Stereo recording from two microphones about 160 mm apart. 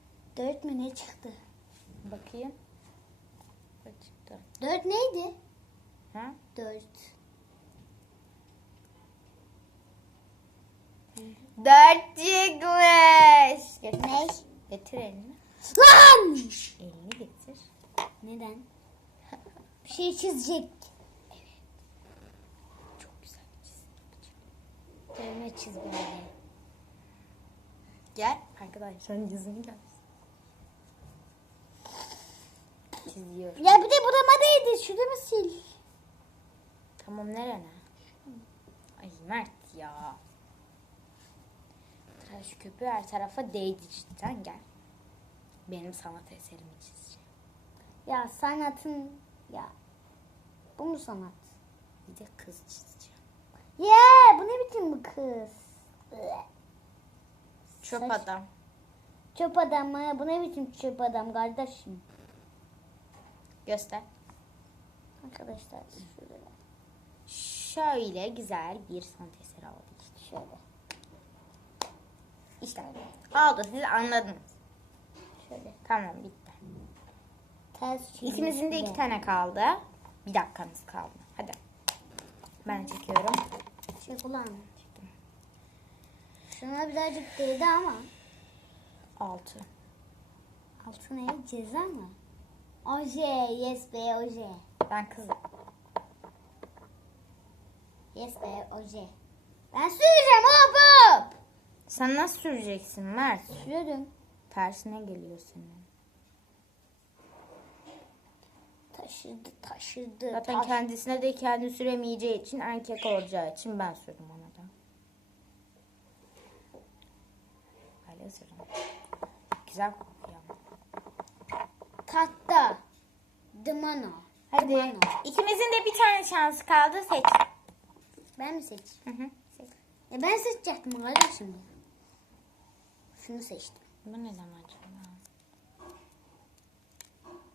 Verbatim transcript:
Dört mü ne çıktı? Bakayım. Ne çıktı? Dört neydi? Ha? Dört. Dört çıkmış. Getir. Ne? Getir elini. Lan! Elini getir. Neden? Bir şey çizecek. Evet. Çok güzel bir çizim yapacağım. Dövme çiz böyle. Gel arkadaşlar, sen yüzünü gel. Çiziyor. Ya bir de burama değdi. Şuramı sil. Tamam, nerene? Ay Mert ya. Tıraş köpüğü her tarafa değdi cidden, gel. Benim sanat eserimi çizeceğim. Ya sanatın ya. Bu mu sanat? Bir de kız çizeceğim. Ya yeah, bu ne biçim bu kız? Çöp Saç. adam. Çöp adam mı? Bu ne biçim çöp adam kardeşim? Göster. Arkadaşlar şöyle. Şöyle güzel bir sanat eseri aldık. Şöyle. İşte aldı, siz anladınız. Şöyle. Tamam, bitti. Ters İkimizin de iki tane kaldı. Bir dakikamız kaldı. Hadi. Ben çekiyorum. Çek ulan. Çektim. Şuna birazcık değdi ama. Altı. Altı ne? Ceza mı? Oje. Yes be oje. Ben kızım. Yes be oje. Ben süreceğim hop hop. Sen nasıl süreceksin Mert? Sürüyorum. Tersine geliyor senin. Taşırdı taşırdı. Zaten taş... kendisine de kendi süremeyeceği için, erkek olacağı için ben sürdüm ona da. Böyle sürdüm. Güzel kokuyor. Tahta. Dımano. Hadi. Dımano. İkimizin de bir tane şansı kaldı. Seç. Ben mi seç? Hı hı. Seç. Ya ben seçecektim kardeşim. Şunu seçtim. Bu neden acaba?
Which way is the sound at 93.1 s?
90° left.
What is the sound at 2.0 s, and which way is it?
Child singing, 5° right (ahead or behind).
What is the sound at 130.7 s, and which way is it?
A child's voice, 80° left.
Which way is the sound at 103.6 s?
5° left (ahead or behind).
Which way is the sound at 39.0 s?
10° right (ahead or behind).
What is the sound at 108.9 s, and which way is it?
A woman's voice, 15° left (ahead or behind).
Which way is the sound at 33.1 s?
5° right (ahead or behind).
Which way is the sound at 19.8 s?
30° left (ahead or behind).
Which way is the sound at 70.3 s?
25° left (ahead or behind).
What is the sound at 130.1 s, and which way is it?
A woman's voice, 15° left (ahead or behind).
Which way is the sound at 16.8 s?
10° right (ahead or behind).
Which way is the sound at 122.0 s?
10° left (ahead or behind).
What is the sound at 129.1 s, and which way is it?
A woman's voice, 5° right (ahead or behind).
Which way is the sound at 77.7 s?
5° left (ahead or behind).